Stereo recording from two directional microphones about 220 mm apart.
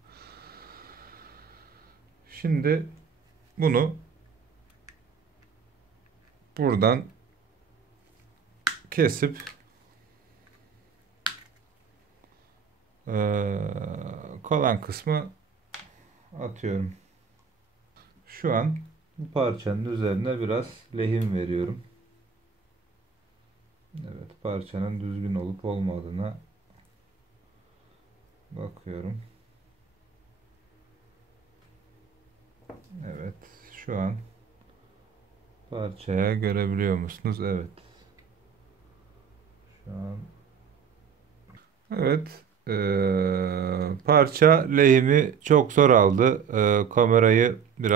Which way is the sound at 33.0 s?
35° right (ahead or behind).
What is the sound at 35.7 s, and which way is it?
Speech, 25° right (ahead or behind).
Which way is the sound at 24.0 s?
25° right (ahead or behind).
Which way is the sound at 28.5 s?
30° right (ahead or behind).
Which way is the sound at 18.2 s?
40° right (ahead or behind).